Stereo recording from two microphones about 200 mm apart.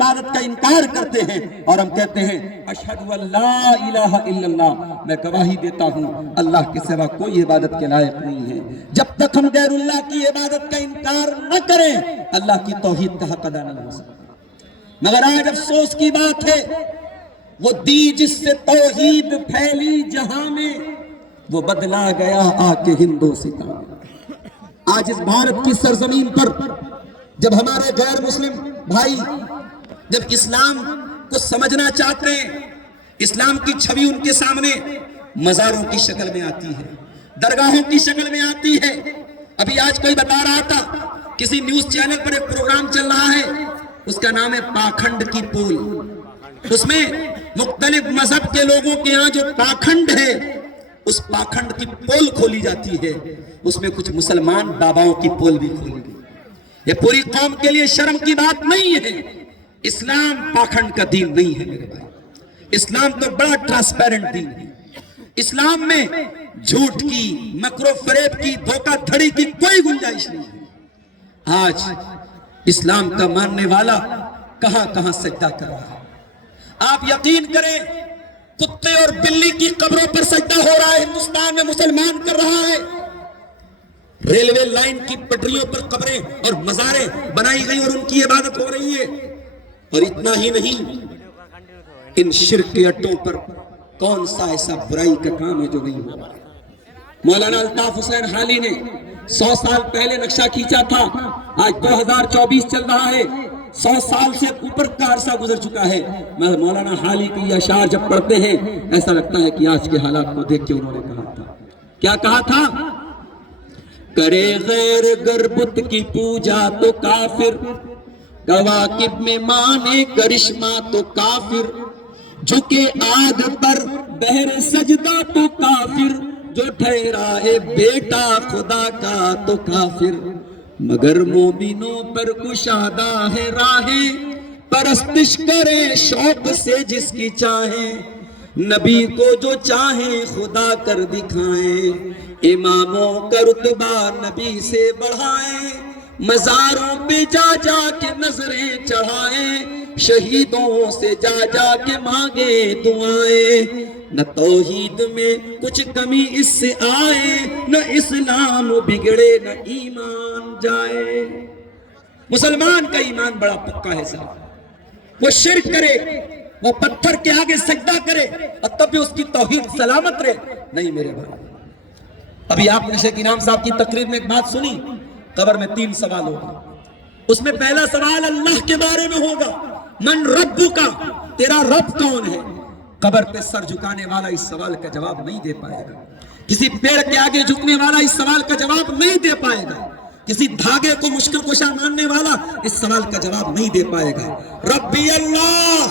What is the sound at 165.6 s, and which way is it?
Mantra, 25° left (ahead or behind).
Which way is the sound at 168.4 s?
25° left (ahead or behind).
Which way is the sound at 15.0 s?
25° left (ahead or behind).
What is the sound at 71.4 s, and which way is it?
A man's voice, 25° left (ahead or behind).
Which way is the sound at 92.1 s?
30° left (ahead or behind).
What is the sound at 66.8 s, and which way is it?
A man's voice, 5° left (ahead or behind).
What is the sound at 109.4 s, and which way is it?
A man's voice, 25° left (ahead or behind).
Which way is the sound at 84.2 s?
30° left (ahead or behind).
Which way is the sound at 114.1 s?
25° left (ahead or behind).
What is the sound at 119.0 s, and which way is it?
A man's voice, 25° left (ahead or behind).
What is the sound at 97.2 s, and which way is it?
A man's voice, 30° left (ahead or behind).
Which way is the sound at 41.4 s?
5° left (ahead or behind).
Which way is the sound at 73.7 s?
25° left (ahead or behind).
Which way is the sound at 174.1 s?
30° left (ahead or behind).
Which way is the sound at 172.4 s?
30° left (ahead or behind).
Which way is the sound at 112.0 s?
30° left (ahead or behind).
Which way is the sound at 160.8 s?
5° left (ahead or behind).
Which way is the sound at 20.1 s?
50° left (ahead or behind).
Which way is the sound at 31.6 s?
5° left (ahead or behind).